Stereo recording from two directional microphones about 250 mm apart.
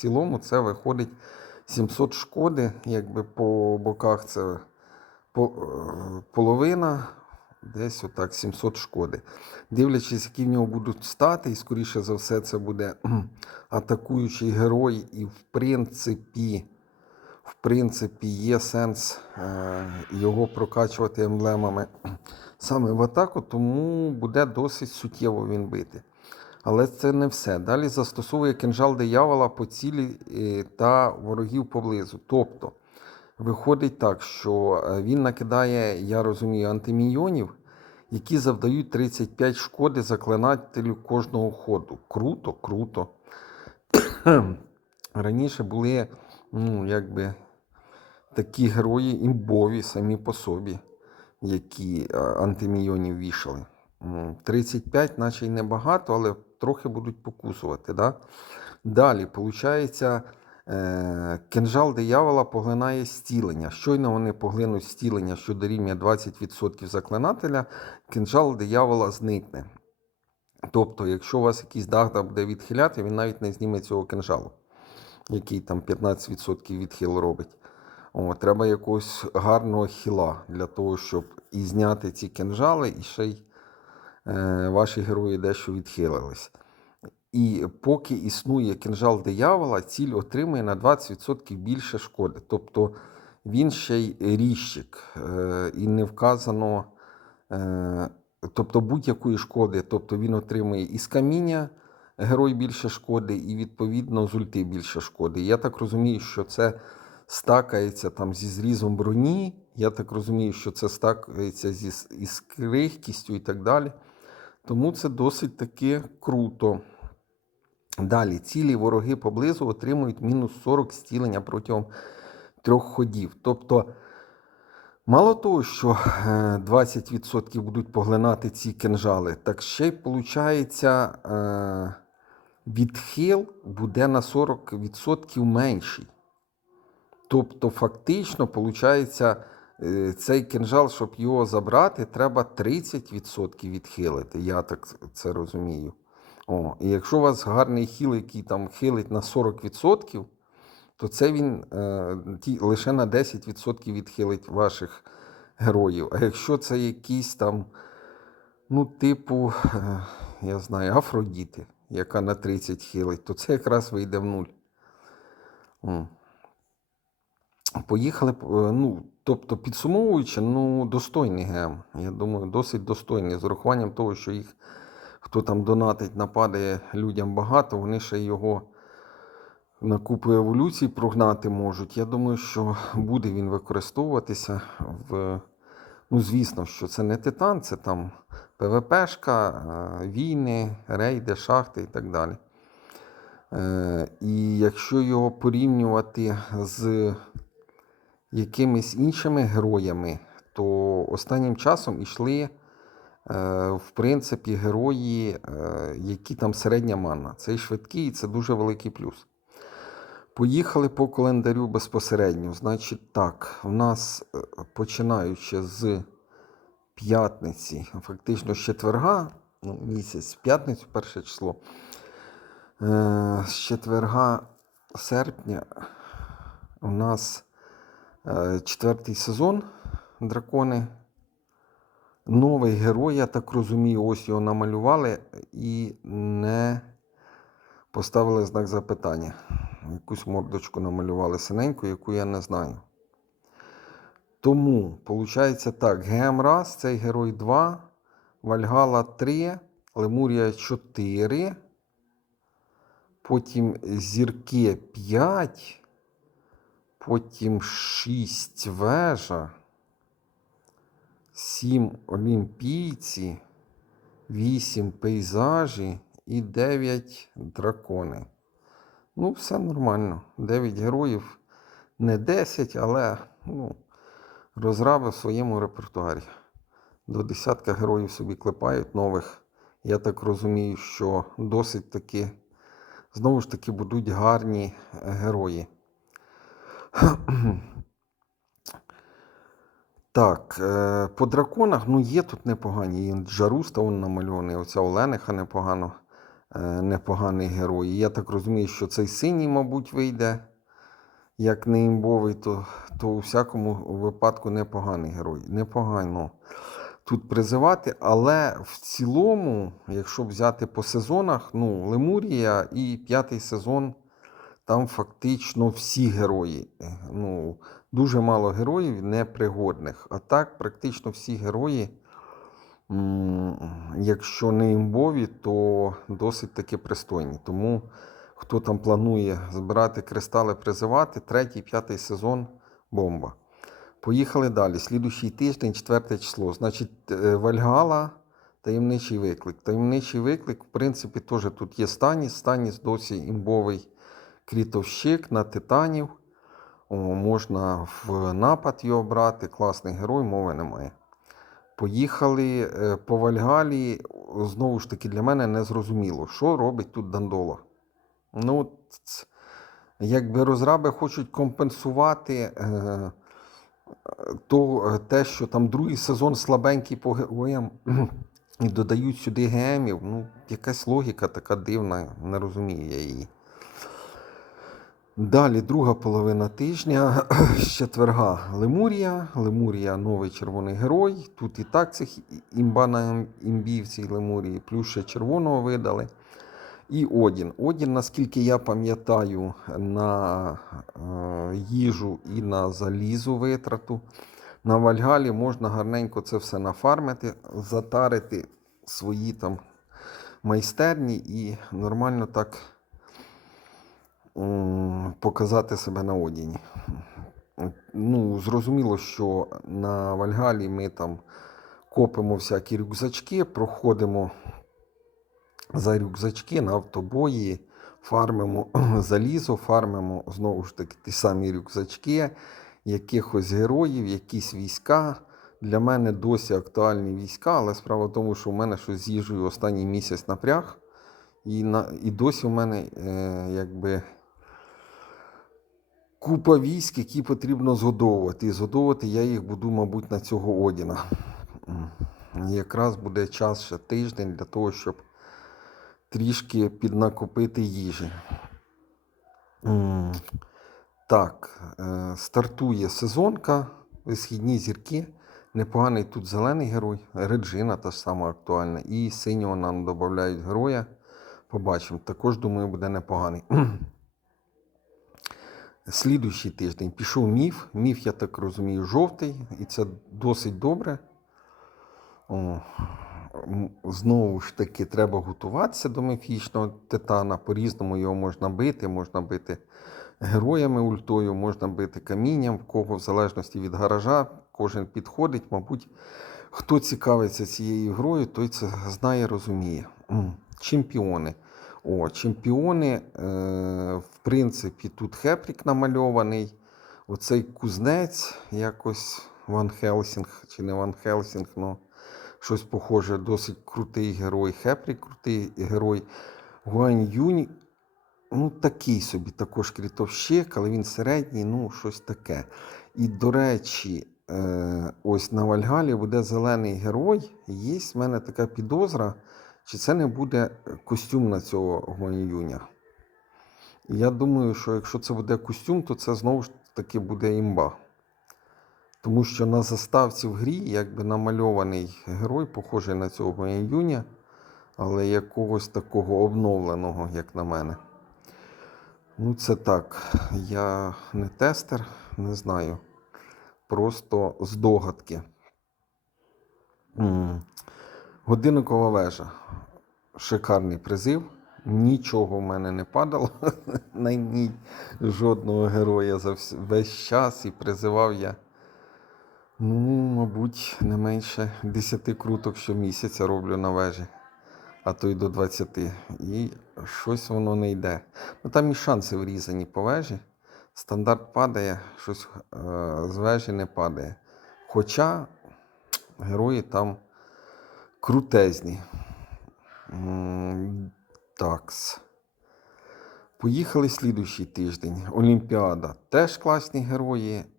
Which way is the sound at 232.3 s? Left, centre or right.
Centre.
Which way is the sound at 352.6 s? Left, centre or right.
Centre.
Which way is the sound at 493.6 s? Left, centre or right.
Centre.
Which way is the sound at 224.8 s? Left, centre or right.
Centre.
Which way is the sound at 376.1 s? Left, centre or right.
Centre.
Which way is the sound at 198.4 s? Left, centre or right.
Centre.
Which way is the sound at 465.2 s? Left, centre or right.
Centre.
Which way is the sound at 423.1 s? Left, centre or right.
Centre.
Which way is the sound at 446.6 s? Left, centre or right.
Centre.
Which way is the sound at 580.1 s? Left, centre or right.
Centre.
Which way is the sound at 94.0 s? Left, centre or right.
Centre.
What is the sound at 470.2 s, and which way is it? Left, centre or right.
Speech, centre.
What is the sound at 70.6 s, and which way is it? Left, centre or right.
Speech, centre.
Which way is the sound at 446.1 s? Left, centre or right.
Centre.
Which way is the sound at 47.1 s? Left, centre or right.
Centre.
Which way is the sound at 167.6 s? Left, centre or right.
Centre.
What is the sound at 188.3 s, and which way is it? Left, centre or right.
Speech, centre.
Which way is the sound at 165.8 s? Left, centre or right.
Centre.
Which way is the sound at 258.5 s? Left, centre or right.
Centre.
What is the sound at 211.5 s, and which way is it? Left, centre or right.
Speech, centre.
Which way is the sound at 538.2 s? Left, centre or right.
Centre.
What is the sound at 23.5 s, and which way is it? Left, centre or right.
A man's voice, centre.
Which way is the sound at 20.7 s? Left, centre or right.
Centre.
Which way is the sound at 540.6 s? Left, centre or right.
Centre.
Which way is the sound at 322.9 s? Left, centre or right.
Centre.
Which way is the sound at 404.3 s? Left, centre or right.
Centre.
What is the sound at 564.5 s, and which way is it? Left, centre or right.
Speech, centre.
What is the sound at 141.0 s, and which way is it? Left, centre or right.
Speech, centre.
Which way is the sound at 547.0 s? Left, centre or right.
Centre.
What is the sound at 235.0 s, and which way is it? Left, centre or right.
Speech, centre.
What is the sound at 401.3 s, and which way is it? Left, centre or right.
Speech, centre.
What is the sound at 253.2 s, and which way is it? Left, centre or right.
Speech, centre.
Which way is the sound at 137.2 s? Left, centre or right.
Centre.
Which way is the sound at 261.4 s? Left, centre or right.
Centre.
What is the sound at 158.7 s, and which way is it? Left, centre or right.
Speech, centre.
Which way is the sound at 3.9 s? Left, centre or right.
Centre.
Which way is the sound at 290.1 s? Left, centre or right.
Centre.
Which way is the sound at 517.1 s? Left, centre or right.
Centre.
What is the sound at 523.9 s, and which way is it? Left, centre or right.
Speech, centre.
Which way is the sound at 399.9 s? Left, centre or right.
Centre.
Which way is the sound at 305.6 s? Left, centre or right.
Centre.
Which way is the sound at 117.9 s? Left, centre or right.
Centre.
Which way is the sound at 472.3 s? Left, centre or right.
Centre.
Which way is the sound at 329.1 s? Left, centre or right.
Centre.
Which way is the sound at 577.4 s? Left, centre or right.
Centre.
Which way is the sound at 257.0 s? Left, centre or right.
Centre.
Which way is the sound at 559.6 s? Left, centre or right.
Centre.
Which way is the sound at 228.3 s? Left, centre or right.
Centre.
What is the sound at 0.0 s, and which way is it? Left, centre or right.
Speech, centre.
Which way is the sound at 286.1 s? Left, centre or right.
Centre.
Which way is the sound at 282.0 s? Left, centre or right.
Centre.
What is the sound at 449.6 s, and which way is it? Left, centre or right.
Speech, centre.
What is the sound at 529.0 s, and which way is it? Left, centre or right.
Speech, centre.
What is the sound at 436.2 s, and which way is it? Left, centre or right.
Speech, centre.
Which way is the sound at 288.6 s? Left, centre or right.
Centre.